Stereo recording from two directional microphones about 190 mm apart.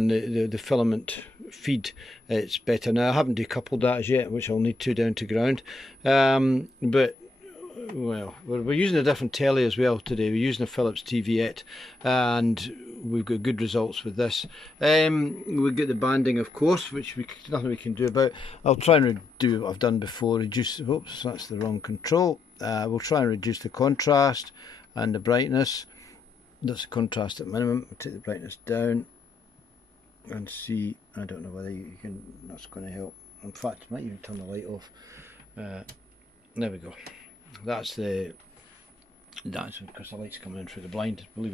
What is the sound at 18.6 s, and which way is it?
Speech, 35° left (ahead or behind).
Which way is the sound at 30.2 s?
10° left (ahead or behind).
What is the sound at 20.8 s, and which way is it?
Speech, 20° left (ahead or behind).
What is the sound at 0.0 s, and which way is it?
Speech, centre (ahead or behind).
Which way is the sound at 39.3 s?
5° right (ahead or behind).